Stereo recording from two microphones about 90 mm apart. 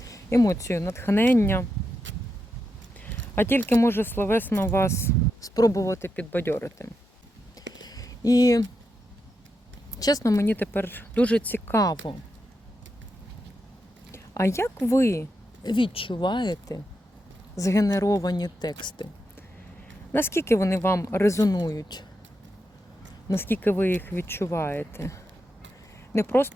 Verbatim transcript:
емоцію, натхнення. А тільки може словесно вас спробувати підбадьорити. І, чесно, мені тепер дуже цікаво. А як ви відчуваєте згенеровані тексти? Наскільки вони вам резонують? Наскільки ви їх відчуваєте? Не просто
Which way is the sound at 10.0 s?
40° left (ahead or behind).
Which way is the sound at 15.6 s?
60° left (ahead or behind).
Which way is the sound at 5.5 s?
40° left (ahead or behind).